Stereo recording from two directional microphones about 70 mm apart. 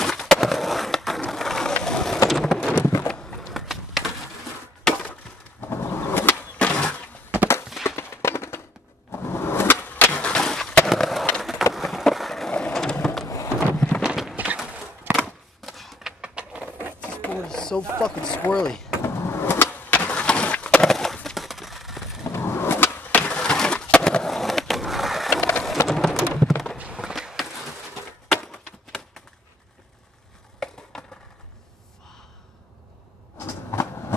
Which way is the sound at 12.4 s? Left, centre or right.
Centre.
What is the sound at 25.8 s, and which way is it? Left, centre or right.
Clip-clop, centre.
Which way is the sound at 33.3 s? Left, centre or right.
Left.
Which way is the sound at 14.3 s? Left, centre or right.
Right.